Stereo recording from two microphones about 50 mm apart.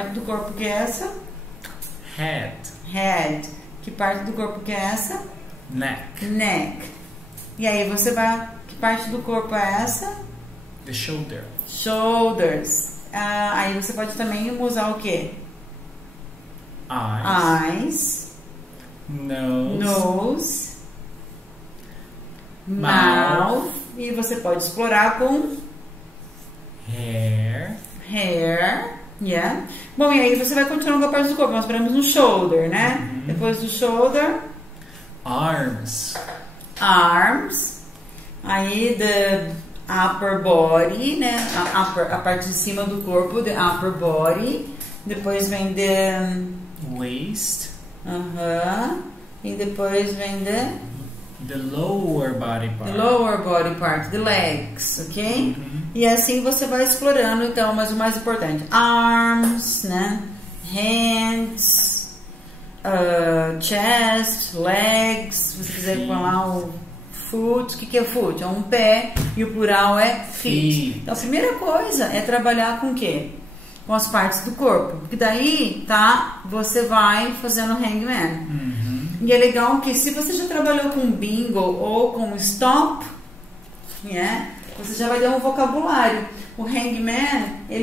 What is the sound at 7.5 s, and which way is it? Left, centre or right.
A woman's voice, left.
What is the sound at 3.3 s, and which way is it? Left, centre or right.
A woman's voice, left.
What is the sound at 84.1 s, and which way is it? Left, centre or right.
A woman's voice, left.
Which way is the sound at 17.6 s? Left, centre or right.
Left.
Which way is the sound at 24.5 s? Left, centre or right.
Left.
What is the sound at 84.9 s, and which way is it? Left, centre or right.
A woman's voice, centre.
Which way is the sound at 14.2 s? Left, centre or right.
Left.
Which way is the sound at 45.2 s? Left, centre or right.
Left.